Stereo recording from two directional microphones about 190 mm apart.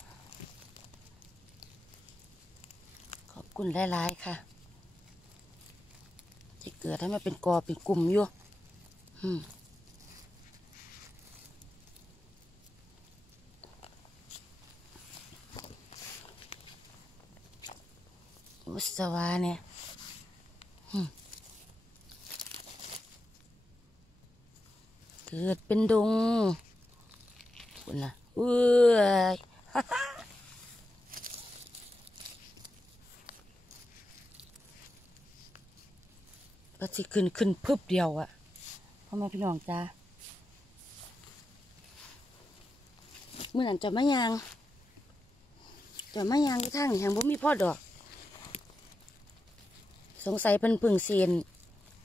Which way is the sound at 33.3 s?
45° left (ahead or behind).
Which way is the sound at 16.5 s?
35° left (ahead or behind).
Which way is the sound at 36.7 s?
10° left (ahead or behind).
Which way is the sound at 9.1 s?
5° left (ahead or behind).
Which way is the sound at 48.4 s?
30° left (ahead or behind).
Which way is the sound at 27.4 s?
Centre (ahead or behind).